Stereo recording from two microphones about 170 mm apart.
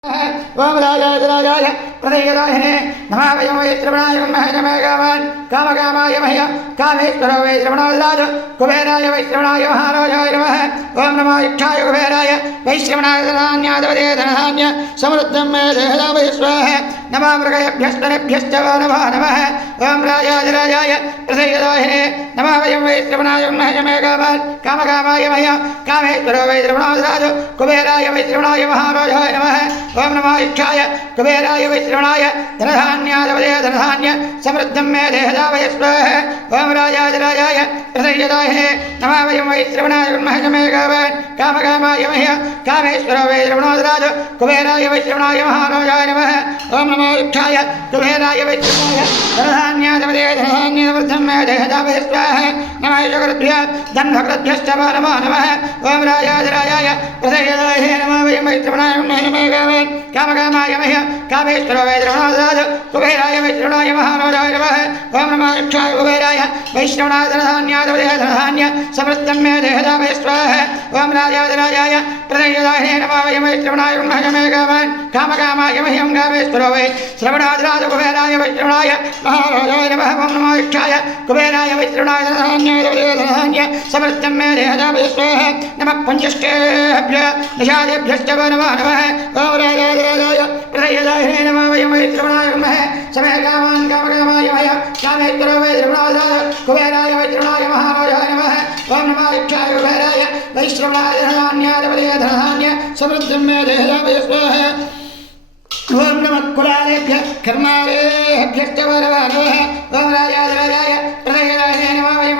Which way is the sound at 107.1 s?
35° left (ahead or behind).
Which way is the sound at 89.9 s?
15° left (ahead or behind).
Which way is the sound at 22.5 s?
Centre (ahead or behind).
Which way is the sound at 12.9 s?
Centre (ahead or behind).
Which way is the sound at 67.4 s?
Centre (ahead or behind).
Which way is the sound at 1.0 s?
10° right (ahead or behind).